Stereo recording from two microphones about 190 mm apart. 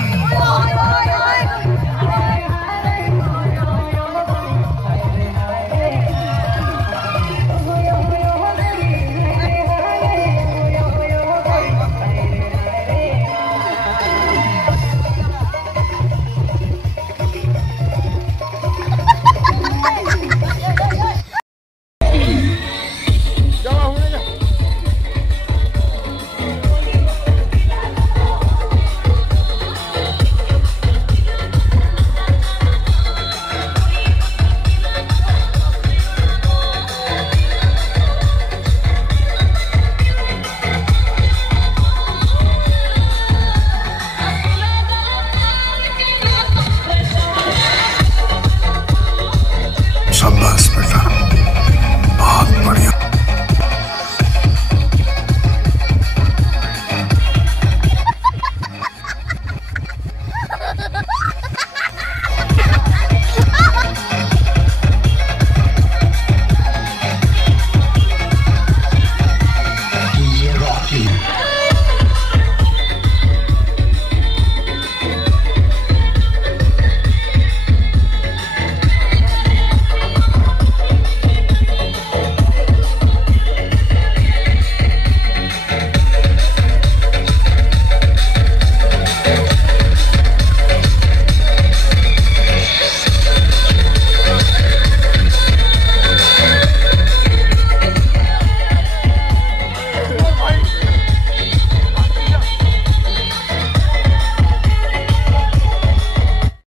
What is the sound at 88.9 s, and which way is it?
Music, 60° left (ahead or behind).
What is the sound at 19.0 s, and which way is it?
Music, centre (ahead or behind).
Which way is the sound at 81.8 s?
35° left (ahead or behind).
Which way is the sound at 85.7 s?
55° left (ahead or behind).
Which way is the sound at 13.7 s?
30° right (ahead or behind).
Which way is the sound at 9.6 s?
45° right (ahead or behind).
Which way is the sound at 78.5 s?
90° right.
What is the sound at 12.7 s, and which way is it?
Music, 50° right (ahead or behind).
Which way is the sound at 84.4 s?
55° left (ahead or behind).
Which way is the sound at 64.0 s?
10° left (ahead or behind).